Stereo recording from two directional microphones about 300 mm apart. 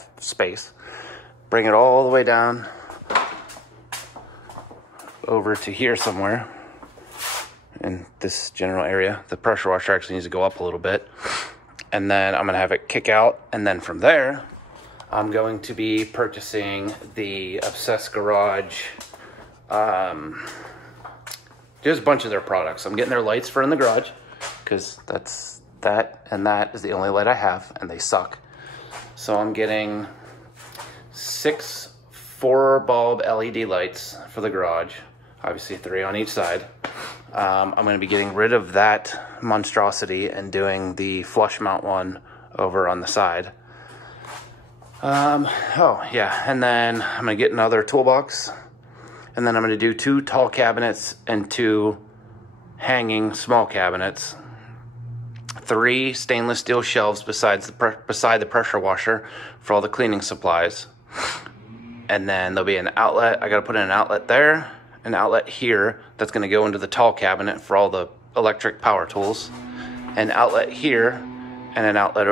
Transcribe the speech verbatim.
space. Bring it all the way down over to here somewhere in this general area. The pressure washer actually needs to go up a little bit. And then I'm gonna have it kick out. And then from there, I'm going to be purchasing the Obsessed Garage, um, just a bunch of their products. I'm getting their lights for in the garage because that's, that and that is the only light I have and they suck. So I'm getting six four bulb L E D lights for the garage, obviously three on each side. Um, I'm gonna be getting rid of that monstrosity and doing the flush mount one over on the side. Um, oh yeah, and then I'm gonna get another toolbox, and then I'm gonna do two tall cabinets and two hanging small cabinets, three stainless steel shelves besides the pre beside the pressure washer for all the cleaning supplies, and then there'll be an outlet. I gotta put in an outlet there, an outlet here that's gonna go into the tall cabinet for all the electric power tools, an outlet here, and an outlet over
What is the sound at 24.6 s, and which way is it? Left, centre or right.
Speech, left.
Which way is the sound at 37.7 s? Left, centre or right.
Left.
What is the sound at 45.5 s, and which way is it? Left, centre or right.
Speech, left.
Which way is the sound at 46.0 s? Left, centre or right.
Centre.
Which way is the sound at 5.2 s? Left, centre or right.
Centre.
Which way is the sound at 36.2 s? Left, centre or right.
Centre.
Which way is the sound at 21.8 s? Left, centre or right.
Centre.